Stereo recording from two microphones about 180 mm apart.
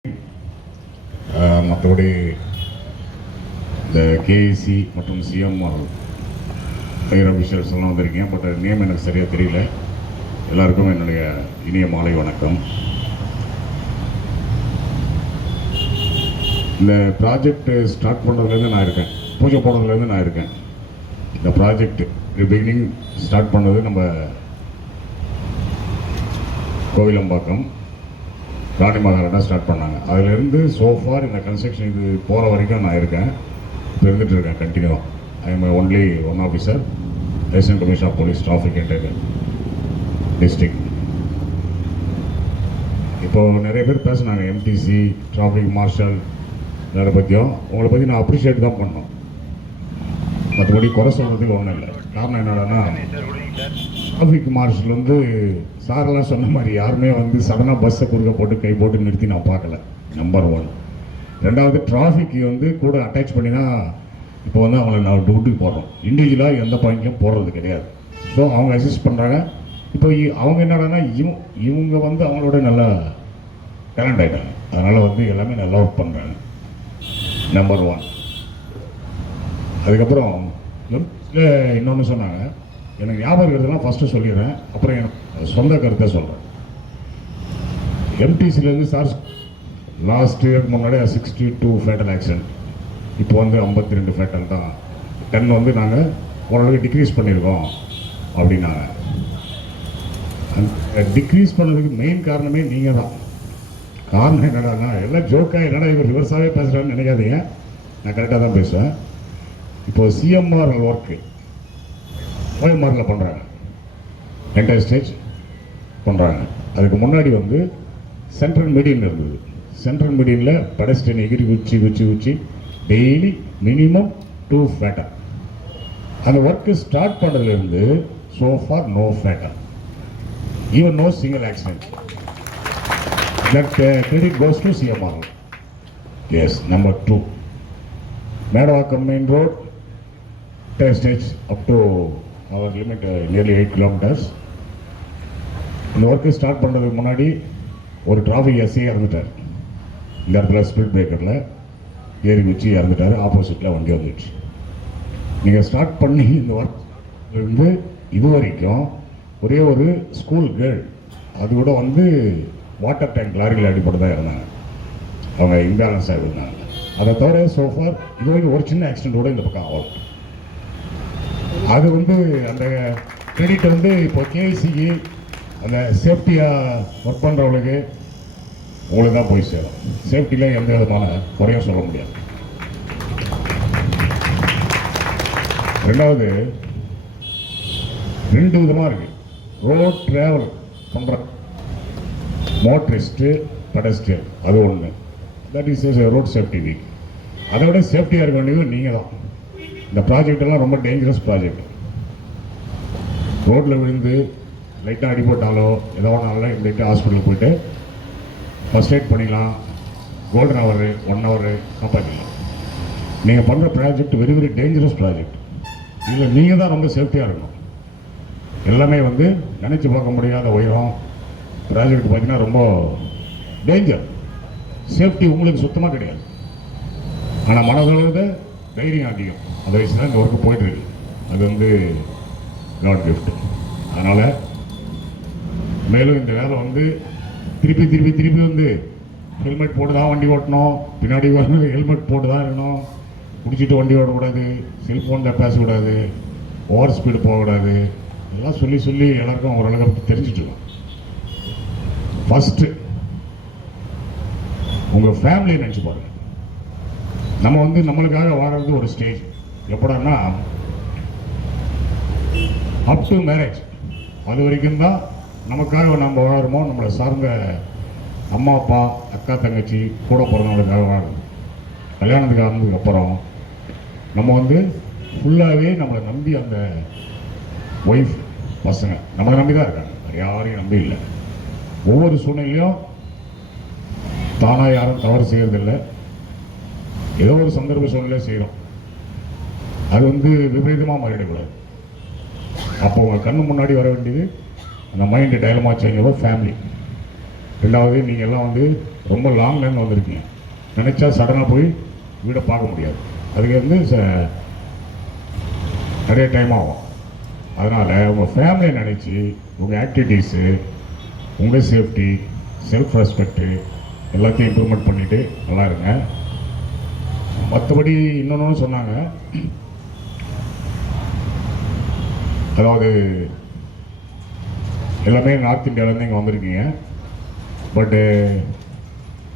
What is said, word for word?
மற்றபடி இந்த கேஇசி மற்றும் சிஎம்ஆர் ஹையர் அஃபிஷியல்ஸ் எல்லாம் வந்திருக்கேன். பட் நேம் எனக்கு சரியாக தெரியல. எல்லாருக்கும் என்னுடைய இனிய மாலை வணக்கம். இந்த ப்ராஜெக்ட் ஸ்டார்ட் பண்ணுறதுலேருந்து நான் இருக்கேன், பூஜை போடுறதுலேருந்து நான் இருக்கேன். இந்த ப்ராஜெக்ட் பிகினிங் ஸ்டார்ட் பண்ணது நம்ம கோவிலம்பாக்கம் ராணி மகாராணா ஸ்டார்ட் பண்ணாங்க. அதிலேருந்து சோஃபார் இந்த கன்ஸ்ட்ரக்ஷன் இது போகிற வரைக்கும் நான் இருக்கேன், இப்போ இருந்துகிட்டு இருக்கேன் கண்டினியூவாக. I am only one officer, assistant commissioner of police traffic and district. இப்போது நிறைய பேர் பேசுனாங்க எம்டிசி, டிராஃபிக் மார்ஷல், அதை பற்றியும். உங்களை பற்றி நான் அப்ரிஷியேட் தான் பண்ணோம், மற்றபடி குறை சொல்கிறதுக்கு ஒன்றும் இல்லை. காரணம் என்னடான்னா, டிராஃபிக் மார்ஷல் வந்து சாரெல்லாம் சொன்ன மாதிரி யாருமே வந்து சடனாக பஸ்ஸை குறுக்க போட்டு கை போட்டு நிறுத்தி நான் பார்க்கல, நம்பர் ஒன். ரெண்டாவது, டிராஃபிக் வந்து கூட அட்டாச் பண்ணி தான் இப்போ வந்து அவங்கள நான் டியூட்டிக்கு போடுறோம். இண்டிவிஜுவலாக எந்த பாயிண்ட்லையும் போடுறது கிடையாது. ஸோ அவங்க அசிஸ்ட் பண்ணுறாங்க. இப்போ அவங்க என்னடான்னா இவங்க இவங்க வந்து அவங்களோட நல்லா டேலண்ட் ஆகிட்டாங்க. அதனால் வந்து எல்லாமே நல்லா ஒர்க் பண்ணுறாங்க, நம்பர் ஒன். அதுக்கப்புறம் இன்னொன்று சொன்னாங்க, எனக்கு ஞாபகம் இருக்கிறதுலாம் ஃபஸ்ட்டு சொல்லிடுறேன், அப்புறம் எனக்கு சொந்த கருத்தை சொல்கிறேன். எம்டிசிலேருந்து சார் லாஸ்ட் இயருக்கு முன்னாடி சிக்ஸ்டி டூ ஃபேட்டல் ஆக்சிடென்ட், இப்போ வந்து ஐம்பத்தி ரெண்டு ஃபேட்டல் தான். டென் வந்து நாங்கள் ஓரளவுக்கு டிக்ரீஸ் பண்ணியிருக்கோம் அப்படின்னாங்க. அந்த டிக்ரீஸ் பண்ணதுக்கு மெயின் காரணமே நீங்கள் தான். காரணம் என்னடானா, எல்லாம் ஜோக்காக என்னடா இவர் ரிவர்ஸாகவே பேசுகிறான்னு நினைக்காதீங்க, நான் கரெக்டாக தான் பேசுவேன். இப்போது சிஎம்ஆர் ஒர்க்கு ஓஎம்ஆரில் பண்ணுறாங்க, என்டையர் ஸ்டேஜ் பண்ணுறாங்க. அதுக்கு முன்னாடி வந்து சென்ட்ரல் மீடியன் இருந்தது. சென்ட்ரல் மீடியனில் பெடஸ்ட்ரியன் எகிரி குச்சி குச்சி குச்சி டெய்லி மினிமம் டூ ஃபேட்டர். அந்த work start பண்ணுறதுலேருந்து so for no ஃபேட்டர், even know single accident. That credit goes to CMR. S. Number two, Medavakkam main road entire stage up to our limit uh, nearly eight kilometers. இந்த work start பண்ணுறதுக்கு முன்னாடி ஒரு traffic SI இறந்துட்டார். இந்த இடத்துல speed பிரேக்கரில் ஏறி வச்சு இறந்துட்டார். ஆப்போசிட்டில் வண்டி வந்துடுச்சு. நீங்கள் ஸ்டார்ட் பண்ணி இந்த ஒர்க் இருந்து இது வரைக்கும் ஒரே ஒரு ஸ்கூல் கேர்ள், அது கூட வந்து வாட்டர் டேங்க் லாரியில் அடிப்பட்டு தான் இருந்தாங்க. அவங்க இம்பேலன்ஸ் ஆகிருந்தாங்க. அதை தவிர சோஃபார் இது வரைக்கும் ஒரு சின்ன ஆக்சிடென்ட் கூட இந்த பக்கம் ஆகும். அது வந்து அந்த கிரெடிட் வந்து இப்போ கேஐசிக்கு அந்த சேஃப்டியாக ஒர்க் பண்ணுறவங்களுக்கு உங்களுக்கு தான் போய் சேரும். சேஃப்டியில் எந்த விதமான குறையும் சொல்ல முடியாது. ரெண்டாவது, ரெண்டு விதமாக இருக்குது. ரோட் ட்ராவல் பண்ணுற மோட்டரிஸ்ட்டு, பெடஸ்ட்ரியன், அது ஒன்று. That is road safety week. அதை விட சேஃப்டியாக இருக்க வேண்டியது நீங்கள் தான். இந்த ப்ராஜெக்டெல்லாம் ரொம்ப டேஞ்சரஸ் ப்ராஜெக்ட். ரோட்டில் விழுந்து லைட்டாக அடிபட்டாலோ ஏதோ ஒன்றாலும் இப்படிட்டு ஹாஸ்பிட்டலுக்கு போய்ட்டு ஃபஸ்ட் எய்ட் பண்ணிக்கலாம். Golden hour one hour காப்பாற்றிக்கலாம். நீங்கள் பண்ணுற project very very dangerous project. இதில் நீங்கள் தான் ரொம்ப சேஃப்டியாக இருக்கணும். எல்லாமே வந்து நினச்சி பார்க்க முடியாத உயரம் ப்ராஜெக்ட் பார்த்தீங்கன்னா ரொம்ப டேஞ்சர். சேஃப்டி உங்களுக்கு சுத்தமாக கிடையாது. ஆனால் மனதளவு தைரியம் அதிகம். அந்த வயசு தான் இந்த ஒர்க்கு போயிட்டுருக்கு. அது வந்து காட் கிஃப்ட். அதனால் மேலும் இந்த வேலை வந்து திருப்பி திருப்பி திருப்பி வந்து ஹெல்மெட் போட்டு தான் வண்டி ஓட்டணும், பின்னாடி வந்து ஹெல்மெட் போட்டு தான் இருக்கணும், குடிச்சிட்டு வண்டி ஓடக்கூடாது, செல்ஃபோனில் பேசக்கூடாது, ஓவர் ஸ்பீடு போகக்கூடாது, எல்லாம் சொல்லி சொல்லி எல்லாருக்கும் ஓரளவுக்கு தெரிஞ்சிட்டுருக்கோம். ஃபஸ்ட்டு உங்கள் ஃபேமிலியை நினச்சி பாருங்கள். நம்ம வந்து நம்மளுக்காக வாழறது ஒரு ஸ்டேஜ். எப்படான்னா அப் டு மேரேஜ், அது வரைக்கும் தான் நமக்காக நம்ம வாழறோமோ, நம்மளை சார்ந்த அம்மா அப்பா அக்கா தங்கச்சி கூட பிறந்தவங்களுக்காக வாழணும். கல்யாணத்துக்கு ஆனதுக்கு அப்புறம் நம்ம வந்து ஃபுல்லாகவே நம்மளை நம்பி அந்த ஒய்ஃப் பசங்க நம்மளை நம்பி தான் இருக்காங்க. யாரையும் நம்பி இல்லை. ஒவ்வொரு சூழ்நிலையும் தானாக யாரும் தவறு செய்கிறதில்லை. ஏதோ ஒரு சந்தர்ப்ப சூழ்நிலை செய்கிறோம். அது வந்து விபரீதமாக மாறிடக்கூடாது. அப்போ உங்கள் கண்ணு முன்னாடி வர வேண்டியது அந்த மைண்டு டைலமா சேஞ்சோ ஃபேமிலி. ரெண்டாவது, நீங்கள் எல்லாம் வந்து ரொம்ப லாங்லேருந்து வந்திருக்கீங்க. நினச்சா சடனாக போய் வீடை பார்க்க முடியாது. அதுக்கு வந்து ச நிறைய டைம் ஆகும். அதனால் உங்கள் ஃபேமிலியை நினச்சி உங்கள் ஆக்டிவிட்டீஸு, உங்கள் சேஃப்டி, செல்ஃப் ரெஸ்பெக்டு எல்லாத்தையும் இம்ப்ரூவ்மெண்ட் பண்ணிவிட்டு நல்லா இருங்க. மற்றபடி இன்னொன்று சொன்னாங்க, அதாவது எல்லாமே நார்த் இந்தியாவிலேருந்து இங்கே வந்திருக்கீங்க. பட்டு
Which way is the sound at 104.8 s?
60° left (ahead or behind).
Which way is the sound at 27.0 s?
65° left (ahead or behind).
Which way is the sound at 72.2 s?
60° left (ahead or behind).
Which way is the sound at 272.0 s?
60° left (ahead or behind).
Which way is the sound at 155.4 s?
60° left (ahead or behind).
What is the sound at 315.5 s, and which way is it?
Speech, 60° left (ahead or behind).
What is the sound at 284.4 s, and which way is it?
A man's voice, 60° left (ahead or behind).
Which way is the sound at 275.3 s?
60° left (ahead or behind).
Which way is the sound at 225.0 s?
60° left (ahead or behind).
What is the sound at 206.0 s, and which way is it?
A man's voice, 60° left (ahead or behind).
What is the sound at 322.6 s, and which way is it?
Speech, 60° left (ahead or behind).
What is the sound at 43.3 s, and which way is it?
Speech, 60° left (ahead or behind).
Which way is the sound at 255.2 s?
60° left (ahead or behind).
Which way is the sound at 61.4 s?
60° left (ahead or behind).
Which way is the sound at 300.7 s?
60° left (ahead or behind).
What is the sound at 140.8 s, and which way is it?
Speech, 60° left (ahead or behind).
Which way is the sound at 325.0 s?
60° left (ahead or behind).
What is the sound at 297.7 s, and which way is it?
A man's voice, 60° left (ahead or behind).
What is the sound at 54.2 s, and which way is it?
A man's voice, 60° left (ahead or behind).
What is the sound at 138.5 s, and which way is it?
Speech, 60° left (ahead or behind).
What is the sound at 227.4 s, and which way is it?
A man's voice, 60° left (ahead or behind).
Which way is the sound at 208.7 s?
60° left (ahead or behind).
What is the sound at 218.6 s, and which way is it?
A man's voice, 60° left (ahead or behind).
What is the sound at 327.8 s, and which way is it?
Speech, 60° left (ahead or behind).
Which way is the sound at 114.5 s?
65° left (ahead or behind).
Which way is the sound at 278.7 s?
60° left (ahead or behind).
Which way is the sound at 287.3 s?
60° left (ahead or behind).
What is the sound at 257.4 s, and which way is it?
A man's voice, 60° left (ahead or behind).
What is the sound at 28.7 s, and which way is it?
Speech, 65° left (ahead or behind).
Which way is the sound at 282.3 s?
60° left (ahead or behind).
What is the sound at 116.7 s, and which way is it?
A man's voice, 60° left (ahead or behind).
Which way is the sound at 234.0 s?
60° left (ahead or behind).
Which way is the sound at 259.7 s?
60° left (ahead or behind).